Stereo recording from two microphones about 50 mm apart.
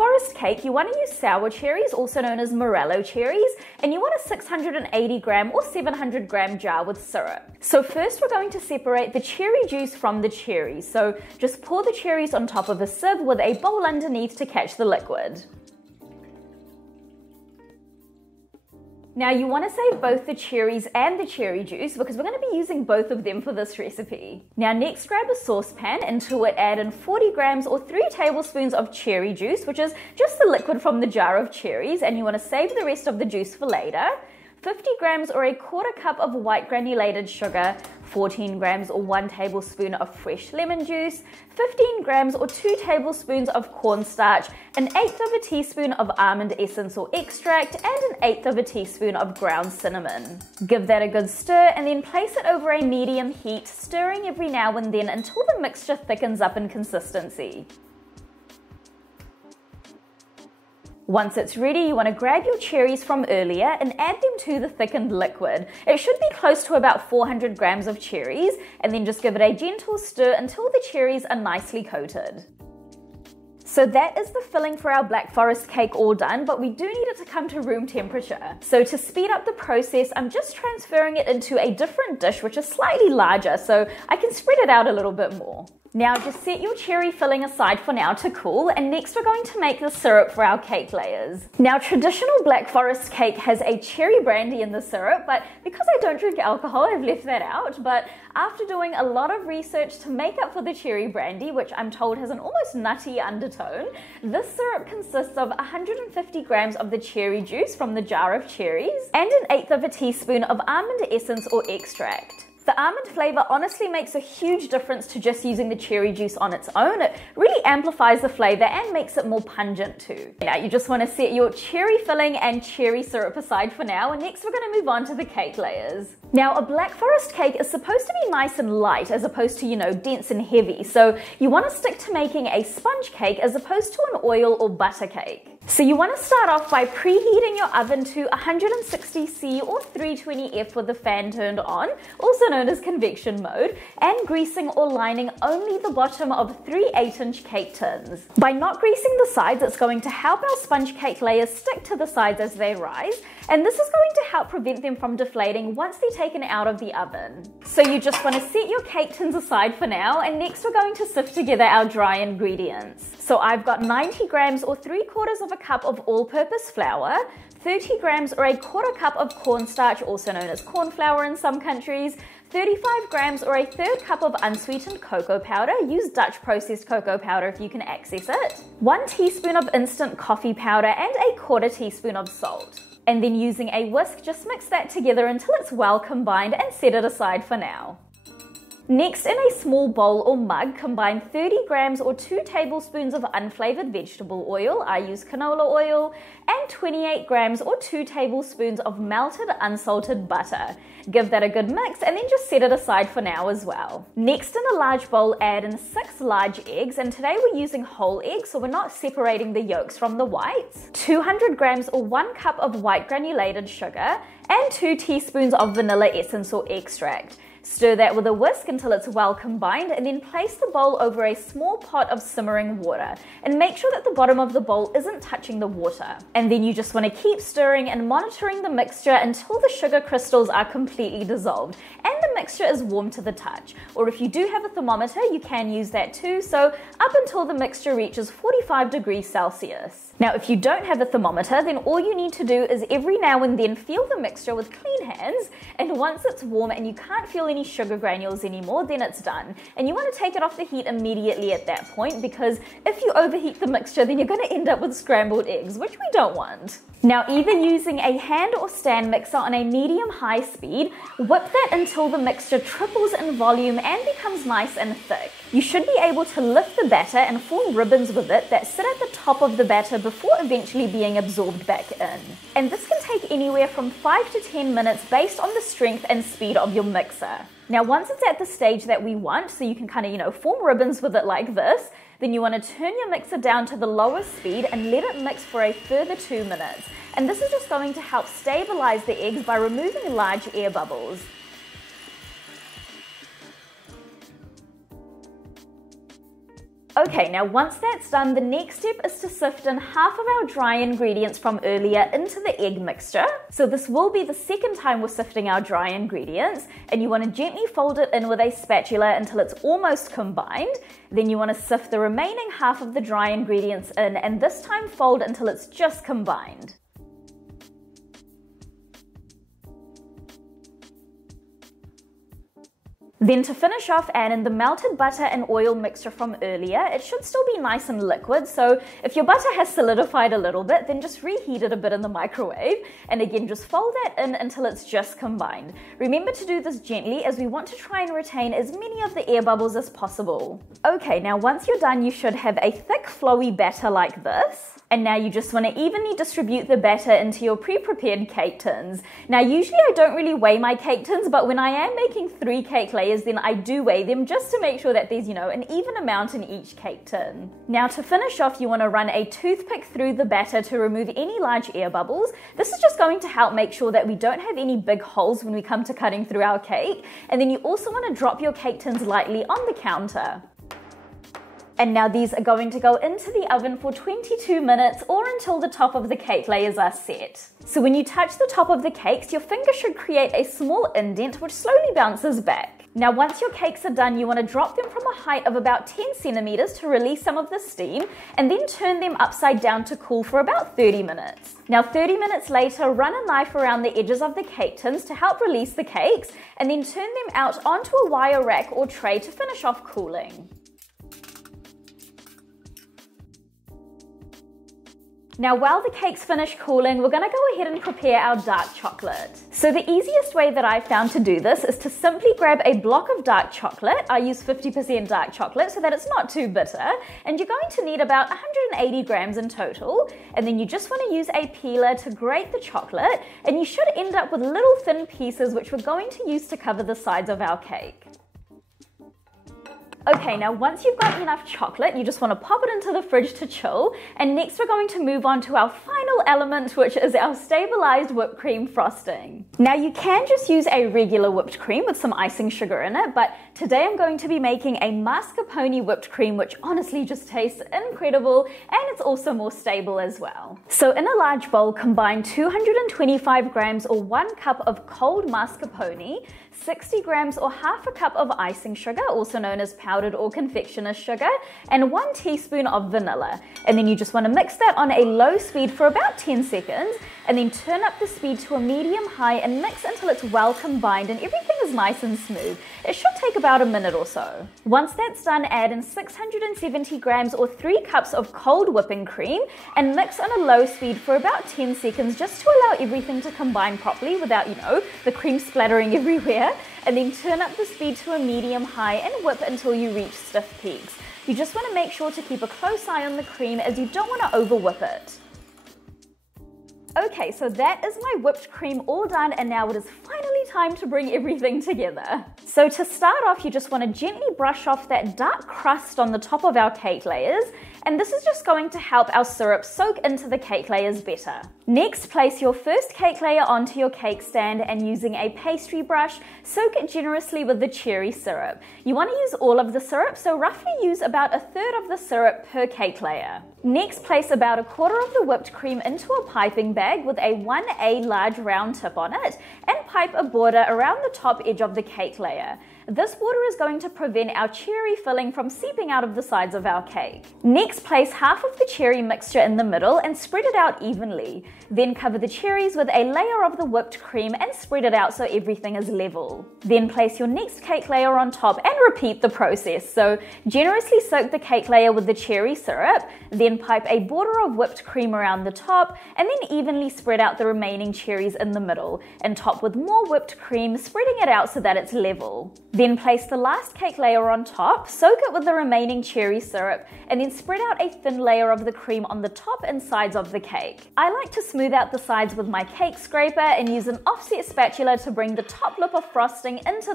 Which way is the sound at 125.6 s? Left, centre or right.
Right.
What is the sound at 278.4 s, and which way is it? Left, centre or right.
A woman's voice, right.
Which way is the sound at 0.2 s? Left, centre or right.
Centre.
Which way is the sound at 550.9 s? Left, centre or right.
Centre.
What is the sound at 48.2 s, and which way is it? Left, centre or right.
A woman's voice, right.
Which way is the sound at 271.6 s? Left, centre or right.
Centre.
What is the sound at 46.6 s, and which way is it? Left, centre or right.
A woman's voice, right.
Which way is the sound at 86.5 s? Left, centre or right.
Right.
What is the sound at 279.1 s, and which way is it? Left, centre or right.
A woman's voice, right.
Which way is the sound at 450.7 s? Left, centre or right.
Centre.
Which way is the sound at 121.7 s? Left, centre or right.
Right.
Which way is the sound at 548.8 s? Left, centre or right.
Right.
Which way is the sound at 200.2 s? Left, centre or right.
Centre.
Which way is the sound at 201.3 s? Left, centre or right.
Right.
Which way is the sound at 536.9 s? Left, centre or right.
Right.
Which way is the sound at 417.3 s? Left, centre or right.
Right.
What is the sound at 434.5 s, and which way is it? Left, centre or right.
A woman's voice, centre.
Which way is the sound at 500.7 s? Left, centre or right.
Right.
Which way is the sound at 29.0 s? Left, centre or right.
Right.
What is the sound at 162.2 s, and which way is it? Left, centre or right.
A woman's voice, right.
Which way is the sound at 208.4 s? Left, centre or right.
Centre.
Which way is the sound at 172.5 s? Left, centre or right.
Centre.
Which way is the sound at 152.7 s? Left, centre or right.
Centre.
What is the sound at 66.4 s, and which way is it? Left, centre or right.
A woman's voice, right.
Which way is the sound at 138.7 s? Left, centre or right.
Centre.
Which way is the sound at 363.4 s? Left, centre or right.
Right.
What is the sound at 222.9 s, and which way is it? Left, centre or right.
A woman's voice, centre.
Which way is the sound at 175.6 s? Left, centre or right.
Right.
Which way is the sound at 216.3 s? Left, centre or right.
Right.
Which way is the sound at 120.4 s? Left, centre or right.
Centre.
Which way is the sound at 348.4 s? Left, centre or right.
Right.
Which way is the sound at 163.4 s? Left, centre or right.
Centre.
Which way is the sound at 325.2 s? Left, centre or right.
Right.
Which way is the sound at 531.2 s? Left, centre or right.
Centre.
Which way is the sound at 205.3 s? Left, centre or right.
Right.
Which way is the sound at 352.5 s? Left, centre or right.
Right.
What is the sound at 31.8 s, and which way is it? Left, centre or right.
A woman's voice, right.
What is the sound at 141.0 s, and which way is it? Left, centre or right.
A woman's voice, right.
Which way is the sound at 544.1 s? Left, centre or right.
Right.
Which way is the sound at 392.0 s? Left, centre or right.
Centre.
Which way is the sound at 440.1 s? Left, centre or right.
Right.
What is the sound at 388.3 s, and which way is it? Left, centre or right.
A woman's voice, right.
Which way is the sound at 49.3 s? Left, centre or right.
Centre.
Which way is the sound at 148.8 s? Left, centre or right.
Centre.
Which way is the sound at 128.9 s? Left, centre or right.
Right.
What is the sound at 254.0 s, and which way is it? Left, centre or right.
A woman's voice, right.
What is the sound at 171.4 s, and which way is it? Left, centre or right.
A woman's voice, right.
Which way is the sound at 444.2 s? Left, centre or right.
Right.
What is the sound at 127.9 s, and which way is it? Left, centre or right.
Speech, right.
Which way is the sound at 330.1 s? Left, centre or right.
Right.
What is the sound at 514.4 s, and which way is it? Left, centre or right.
A woman's voice, right.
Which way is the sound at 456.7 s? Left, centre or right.
Centre.